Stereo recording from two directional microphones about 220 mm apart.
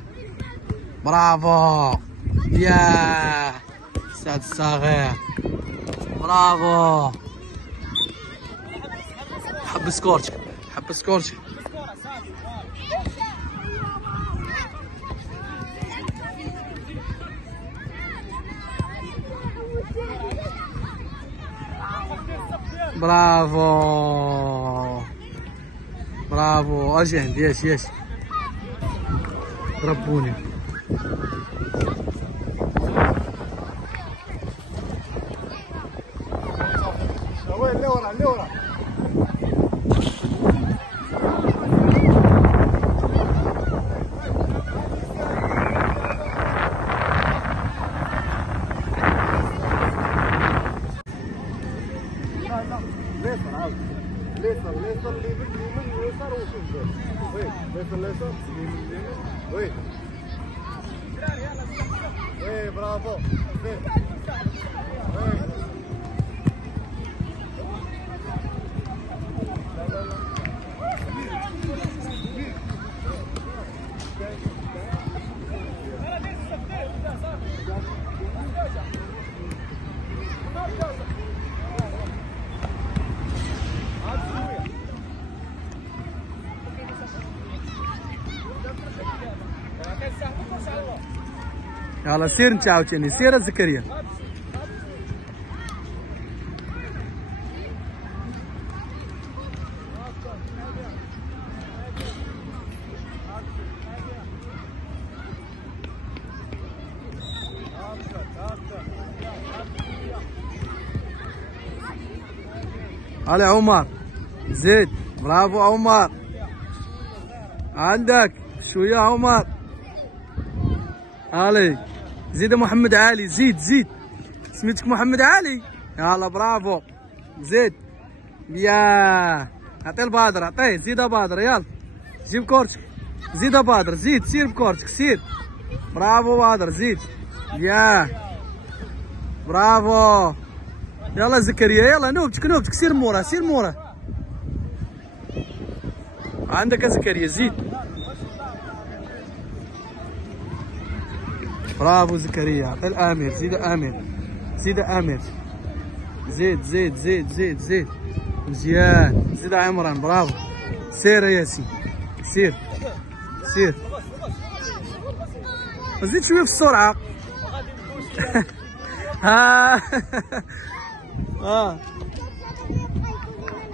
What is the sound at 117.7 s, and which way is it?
Speech, 10° left (ahead or behind).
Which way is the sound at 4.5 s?
Centre (ahead or behind).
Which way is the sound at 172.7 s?
45° left (ahead or behind).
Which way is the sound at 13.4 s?
25° right (ahead or behind).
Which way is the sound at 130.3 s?
10° left (ahead or behind).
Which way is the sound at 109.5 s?
Centre (ahead or behind).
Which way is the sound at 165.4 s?
25° left (ahead or behind).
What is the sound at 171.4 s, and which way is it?
Speech, 20° left (ahead or behind).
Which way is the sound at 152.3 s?
10° left (ahead or behind).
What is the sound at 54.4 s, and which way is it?
Vehicle, centre (ahead or behind).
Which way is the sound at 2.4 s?
Centre (ahead or behind).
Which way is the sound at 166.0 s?
10° left (ahead or behind).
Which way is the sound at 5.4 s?
Centre (ahead or behind).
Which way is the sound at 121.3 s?
10° left (ahead or behind).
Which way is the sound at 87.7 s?
25° right (ahead or behind).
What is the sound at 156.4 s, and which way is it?
A man's voice, 10° left (ahead or behind).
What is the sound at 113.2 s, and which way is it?
A man's voice, 10° left (ahead or behind).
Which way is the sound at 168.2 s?
10° left (ahead or behind).